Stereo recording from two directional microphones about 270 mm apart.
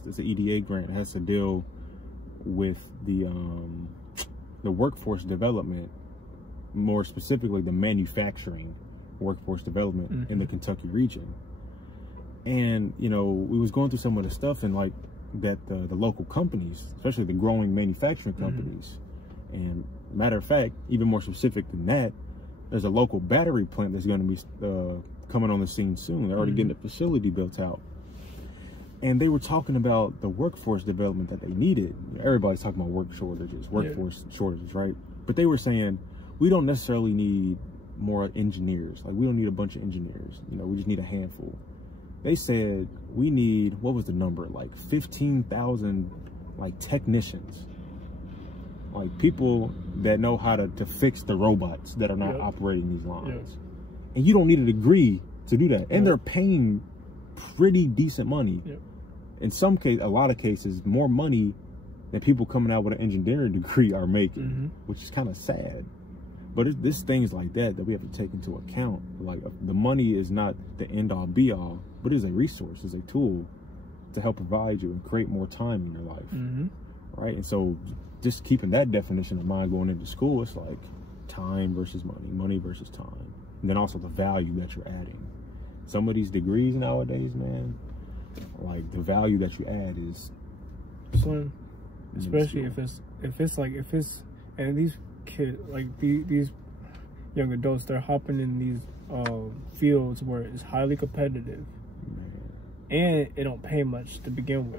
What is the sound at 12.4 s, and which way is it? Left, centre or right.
Speech, centre.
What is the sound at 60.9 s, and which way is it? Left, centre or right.
Speech, centre.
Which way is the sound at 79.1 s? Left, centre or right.
Centre.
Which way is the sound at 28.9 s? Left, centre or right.
Centre.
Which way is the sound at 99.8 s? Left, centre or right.
Centre.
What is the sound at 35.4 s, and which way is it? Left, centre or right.
A man's voice, centre.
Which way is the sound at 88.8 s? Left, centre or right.
Centre.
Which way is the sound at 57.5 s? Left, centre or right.
Centre.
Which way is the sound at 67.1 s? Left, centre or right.
Centre.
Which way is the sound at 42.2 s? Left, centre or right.
Centre.